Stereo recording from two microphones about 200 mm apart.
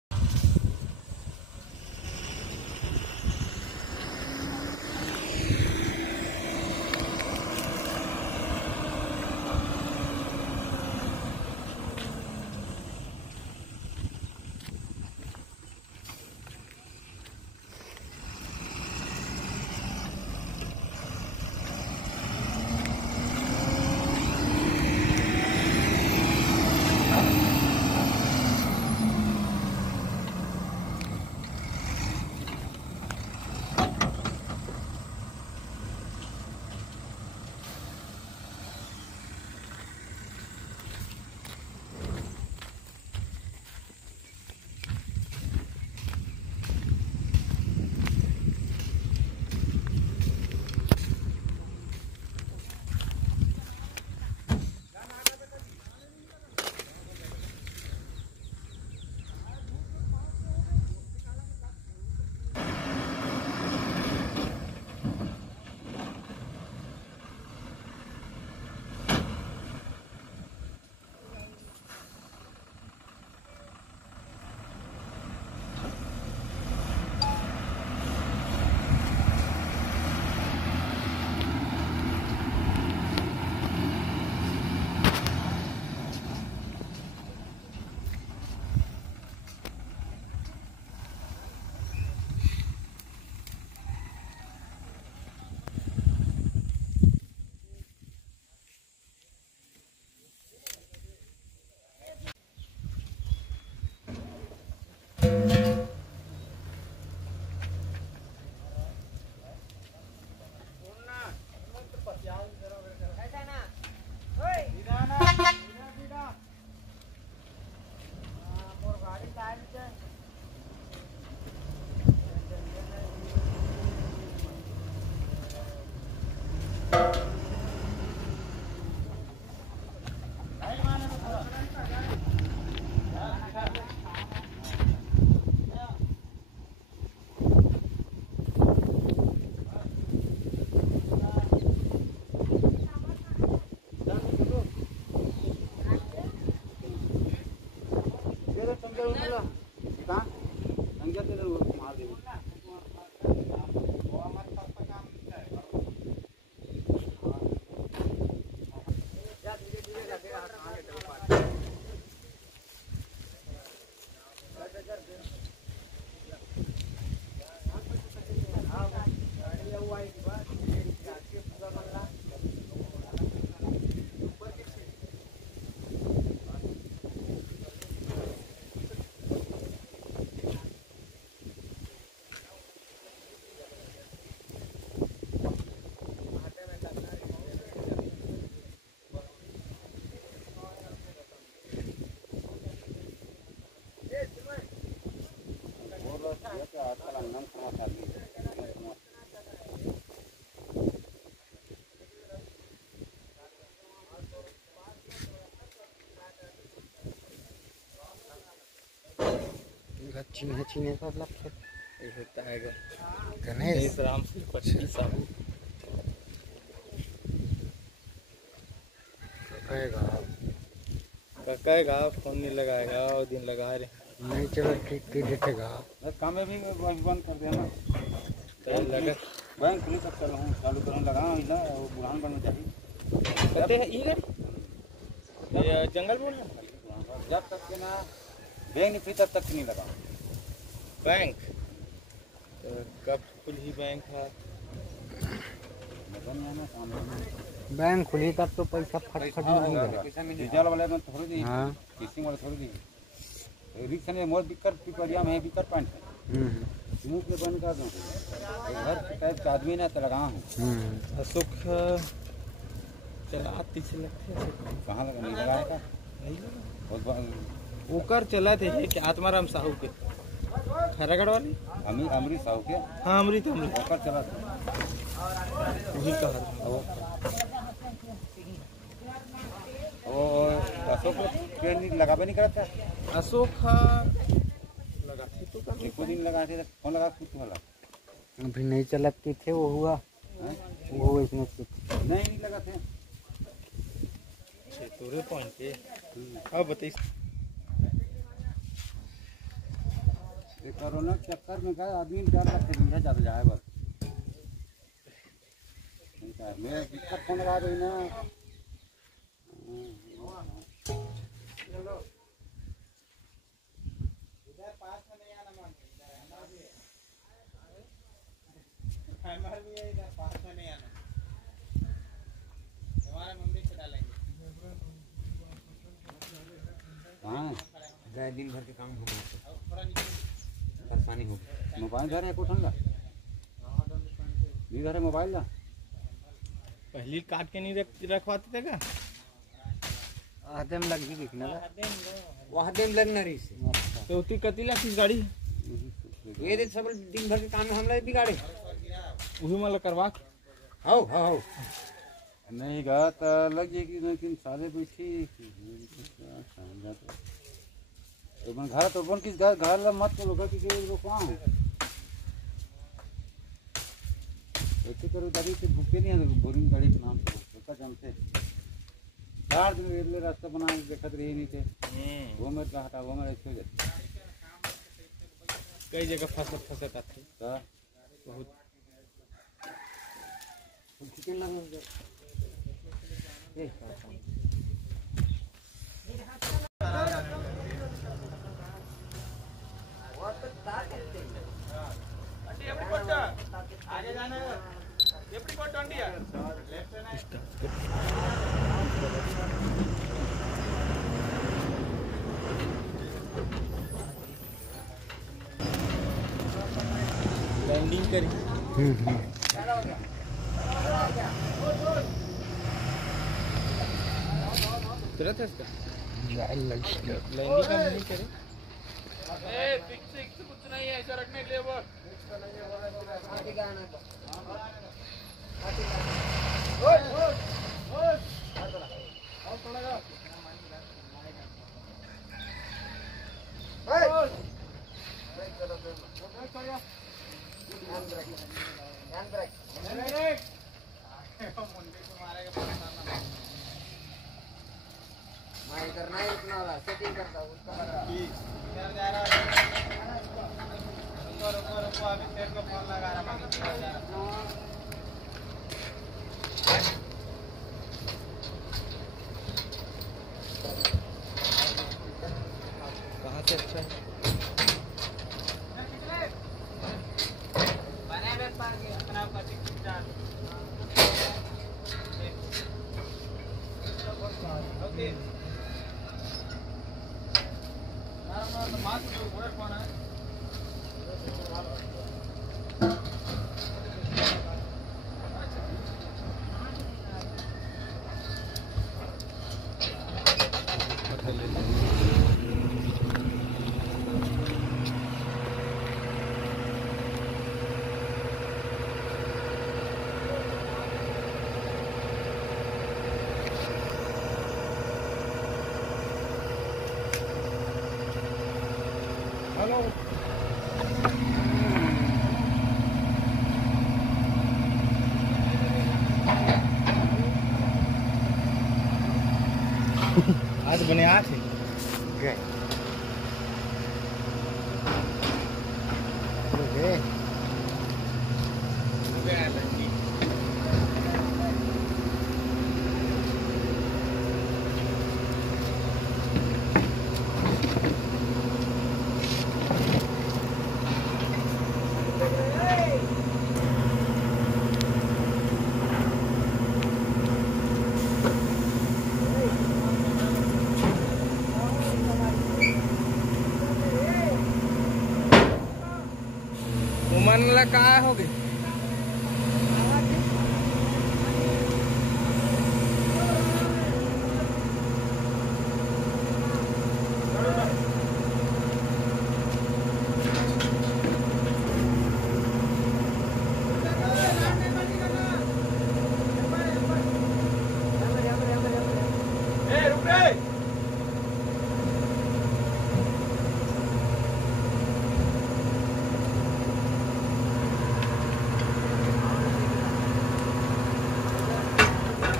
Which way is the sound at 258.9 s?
30° left (ahead or behind).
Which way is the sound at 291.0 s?
15° left (ahead or behind).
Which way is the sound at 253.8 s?
35° left (ahead or behind).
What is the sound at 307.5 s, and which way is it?
Speech, 25° left (ahead or behind).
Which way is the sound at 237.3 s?
30° left (ahead or behind).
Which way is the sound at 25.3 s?
60° left (ahead or behind).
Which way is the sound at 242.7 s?
40° left (ahead or behind).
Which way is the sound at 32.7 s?
30° left (ahead or behind).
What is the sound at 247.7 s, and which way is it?
Speech, 5° left (ahead or behind).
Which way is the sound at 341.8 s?
35° left (ahead or behind).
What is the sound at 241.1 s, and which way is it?
Speech, 40° left (ahead or behind).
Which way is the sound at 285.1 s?
30° left (ahead or behind).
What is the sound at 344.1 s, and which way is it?
Speech, 30° left (ahead or behind).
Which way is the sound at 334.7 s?
25° left (ahead or behind).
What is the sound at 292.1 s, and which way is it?
Speech, 30° left (ahead or behind).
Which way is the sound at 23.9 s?
20° left (ahead or behind).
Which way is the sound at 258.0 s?
Centre (ahead or behind).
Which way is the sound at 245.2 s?
Centre (ahead or behind).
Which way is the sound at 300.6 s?
30° left (ahead or behind).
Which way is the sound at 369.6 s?
30° left (ahead or behind).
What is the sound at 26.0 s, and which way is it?
Vehicle, 30° left (ahead or behind).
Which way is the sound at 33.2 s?
25° left (ahead or behind).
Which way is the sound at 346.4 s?
40° left (ahead or behind).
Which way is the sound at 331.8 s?
30° left (ahead or behind).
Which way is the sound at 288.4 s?
5° left (ahead or behind).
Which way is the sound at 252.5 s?
30° left (ahead or behind).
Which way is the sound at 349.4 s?
30° left (ahead or behind).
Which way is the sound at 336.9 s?
40° left (ahead or behind).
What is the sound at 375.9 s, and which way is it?
Speech, 35° left (ahead or behind).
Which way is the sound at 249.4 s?
40° left (ahead or behind).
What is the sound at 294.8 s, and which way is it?
Speech, 35° left (ahead or behind).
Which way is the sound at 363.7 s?
10° left (ahead or behind).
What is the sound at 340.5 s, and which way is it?
Speech, 5° left (ahead or behind).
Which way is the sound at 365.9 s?
40° left (ahead or behind).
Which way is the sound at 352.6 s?
25° left (ahead or behind).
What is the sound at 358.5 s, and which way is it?
Speech, 30° left (ahead or behind).